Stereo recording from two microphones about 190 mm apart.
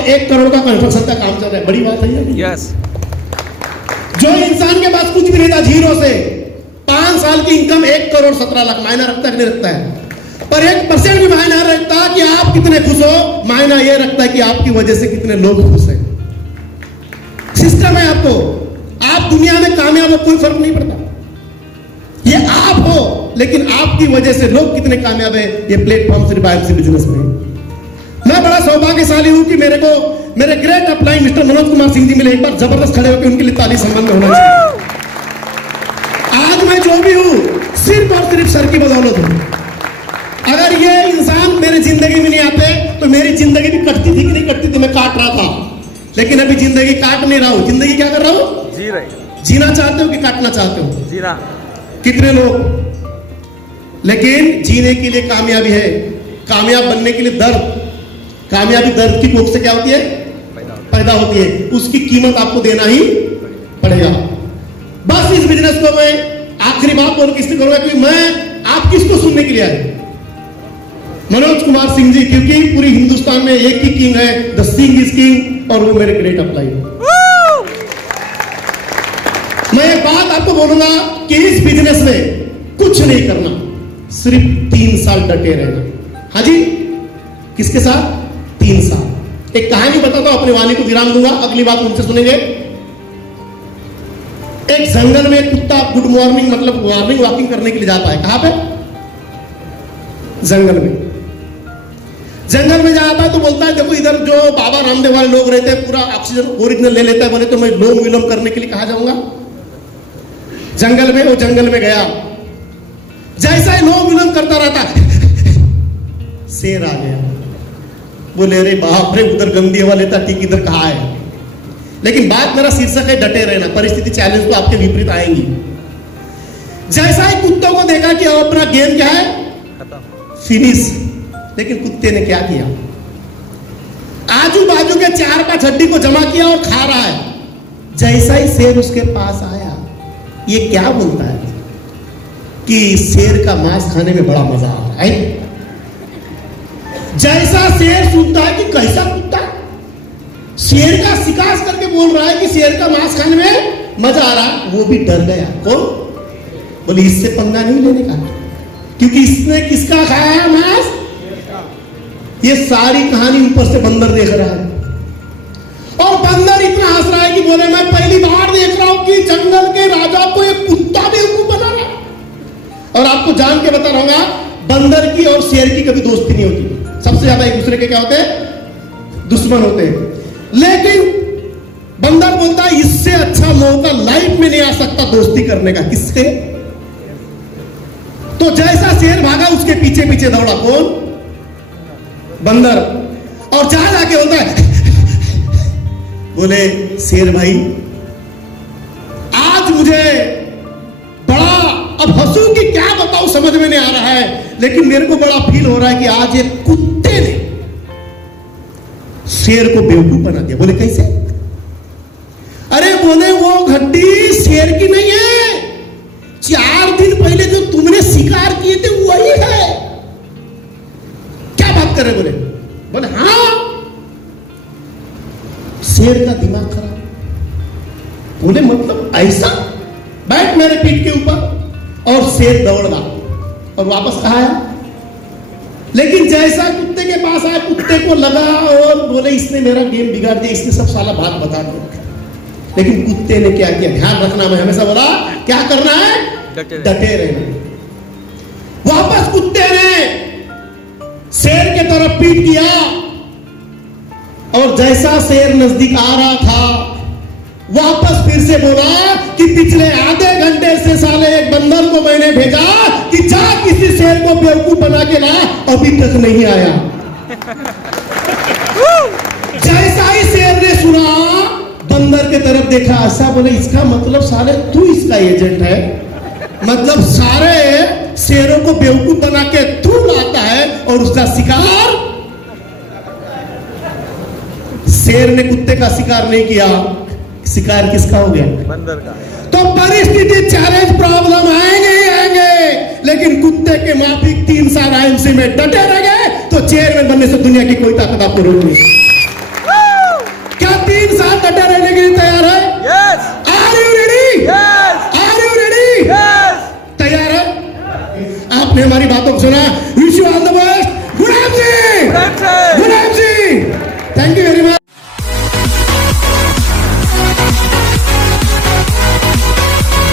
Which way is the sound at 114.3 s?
60° left (ahead or behind).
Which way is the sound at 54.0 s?
65° left (ahead or behind).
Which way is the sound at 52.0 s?
65° left (ahead or behind).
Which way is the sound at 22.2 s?
65° left (ahead or behind).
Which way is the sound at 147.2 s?
60° left (ahead or behind).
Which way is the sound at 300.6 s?
60° left (ahead or behind).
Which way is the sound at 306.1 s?
15° left (ahead or behind).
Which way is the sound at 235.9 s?
60° left (ahead or behind).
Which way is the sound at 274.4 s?
60° left (ahead or behind).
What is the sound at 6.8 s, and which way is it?
Speech, 60° left (ahead or behind).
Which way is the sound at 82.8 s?
60° left (ahead or behind).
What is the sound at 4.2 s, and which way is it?
Speech, 60° left (ahead or behind).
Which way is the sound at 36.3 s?
65° left (ahead or behind).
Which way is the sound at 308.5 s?
65° left (ahead or behind).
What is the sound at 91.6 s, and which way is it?
A man's voice, 55° left (ahead or behind).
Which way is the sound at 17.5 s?
60° left (ahead or behind).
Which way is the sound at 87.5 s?
60° left (ahead or behind).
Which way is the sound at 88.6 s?
60° left (ahead or behind).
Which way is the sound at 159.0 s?
60° left (ahead or behind).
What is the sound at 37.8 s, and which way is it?
A man's voice, 65° left (ahead or behind).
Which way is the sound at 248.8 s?
60° left (ahead or behind).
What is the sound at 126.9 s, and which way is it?
A man's voice, 60° left (ahead or behind).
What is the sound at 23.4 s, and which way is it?
A man's voice, 65° left (ahead or behind).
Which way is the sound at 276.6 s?
65° left (ahead or behind).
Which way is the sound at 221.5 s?
60° left (ahead or behind).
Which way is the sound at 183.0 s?
60° left (ahead or behind).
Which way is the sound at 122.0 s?
60° left (ahead or behind).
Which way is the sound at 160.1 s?
60° left (ahead or behind).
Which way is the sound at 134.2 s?
65° left (ahead or behind).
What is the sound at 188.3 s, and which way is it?
A man's voice, 60° left (ahead or behind).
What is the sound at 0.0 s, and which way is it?
Speech, 55° left (ahead or behind).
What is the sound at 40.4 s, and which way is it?
A man's voice, 60° left (ahead or behind).